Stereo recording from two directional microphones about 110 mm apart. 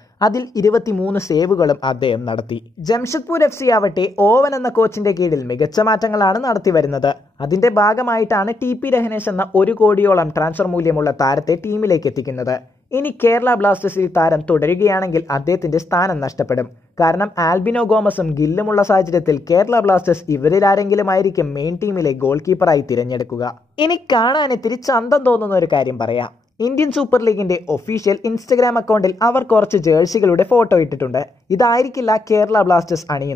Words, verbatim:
അതിൽ ഇരുപത്തിമൂന്ന് സേവുകളും അദ്ദേഹം നടത്തി. ജംഷഡ്പൂർ എഫ് സി ആവട്ടെ ഓവൻ എന്ന കോച്ചിന്റെ കീഴിൽ മികച്ച മാറ്റങ്ങളാണ് നടത്തി വരുന്നത്. അതിന്റെ ഭാഗമായിട്ടാണ് ടി പി രഹനേഷ് എന്ന ഒരു കോടിയോളം ട്രാൻസ്ഫർ മൂല്യമുള്ള താരത്തെ ടീമിലേക്ക് എത്തിക്കുന്നത്. ഇനി കേരള ബ്ലാസ്റ്റേഴ്സിൽ താരം തുടരുകയാണെങ്കിൽ അദ്ദേഹത്തിന്റെ സ്ഥാനം നഷ്ടപ്പെടും. കാരണം ആൽബിനോ ഗോമസും ഗില്ലുമുള്ള സാഹചര്യത്തിൽ കേരള ബ്ലാസ്റ്റേഴ്സ് ഇവരിൽ ആരെങ്കിലും ആയിരിക്കും മെയിൻ ടീമിലെ ഗോൾ കീപ്പറായി തിരഞ്ഞെടുക്കുക. ഇനി കാണാനെത്തിരി ചന്തം തോന്നുന്ന ഒരു കാര്യം പറയാം. ഇന്ത്യൻ സൂപ്പർ ലീഗിന്റെ ഒഫീഷ്യൽ ഇൻസ്റ്റഗ്രാം അക്കൗണ്ടിൽ അവർ കുറച്ച് ജേഴ്സികളുടെ ഫോട്ടോ ഇട്ടിട്ടുണ്ട്. ഇതായിരിക്കില്ല കേരള ബ്ലാസ്റ്റേഴ്സ് അണിയുന്നത്.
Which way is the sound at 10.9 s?
30° left (ahead or behind).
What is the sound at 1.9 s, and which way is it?
Speech, 50° left (ahead or behind).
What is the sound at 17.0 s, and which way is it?
A woman's voice, 30° left (ahead or behind).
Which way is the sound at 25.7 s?
45° left (ahead or behind).